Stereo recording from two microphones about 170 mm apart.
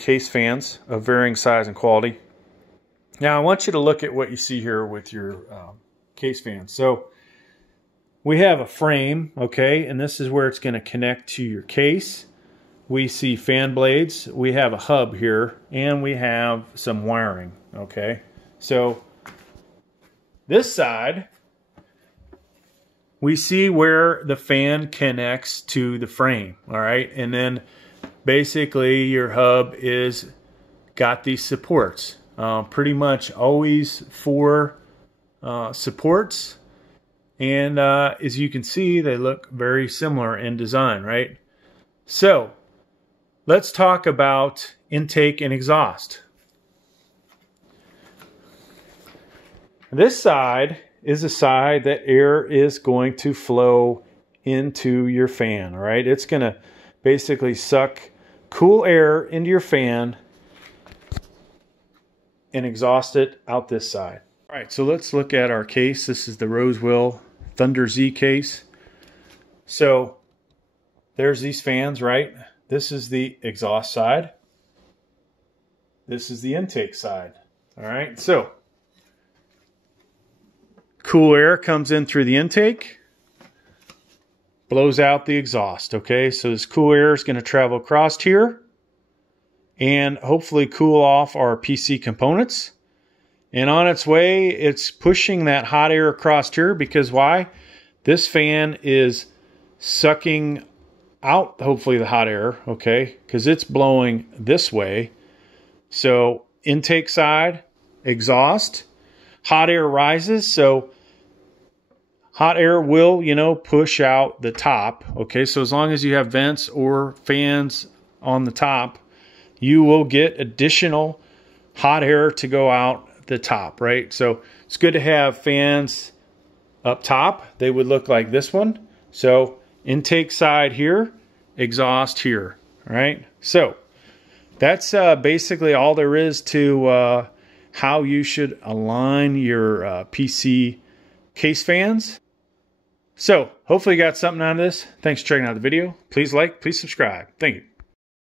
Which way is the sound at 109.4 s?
5° left (ahead or behind).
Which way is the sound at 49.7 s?
Centre (ahead or behind).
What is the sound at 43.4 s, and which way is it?
Speech, 5° left (ahead or behind).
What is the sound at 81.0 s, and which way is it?
Speech, 10° left (ahead or behind).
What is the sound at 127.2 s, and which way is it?
Speech, centre (ahead or behind).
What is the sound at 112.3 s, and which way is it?
Speech, centre (ahead or behind).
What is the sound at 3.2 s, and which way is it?
Speech, 5° left (ahead or behind).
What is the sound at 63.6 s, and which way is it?
Speech, centre (ahead or behind).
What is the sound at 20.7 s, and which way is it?
Speech, centre (ahead or behind).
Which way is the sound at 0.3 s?
5° left (ahead or behind).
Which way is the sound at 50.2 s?
5° left (ahead or behind).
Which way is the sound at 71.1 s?
5° left (ahead or behind).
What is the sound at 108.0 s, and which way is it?
Speech, 15° left (ahead or behind).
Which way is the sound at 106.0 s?
5° left (ahead or behind).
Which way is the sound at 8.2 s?
5° left (ahead or behind).